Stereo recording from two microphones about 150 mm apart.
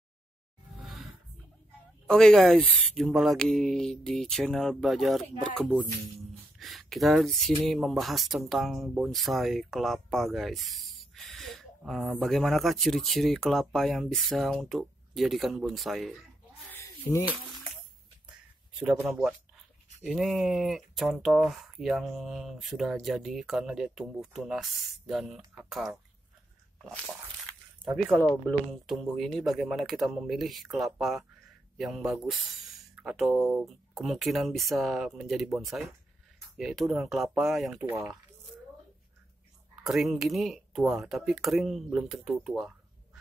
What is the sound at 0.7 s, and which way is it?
Roaring cats, centre (ahead or behind).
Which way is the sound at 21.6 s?
Centre (ahead or behind).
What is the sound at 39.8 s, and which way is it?
Speech, 5° right (ahead or behind).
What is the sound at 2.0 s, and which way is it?
Speech, 5° left (ahead or behind).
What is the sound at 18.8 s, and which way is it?
Speech, 5° right (ahead or behind).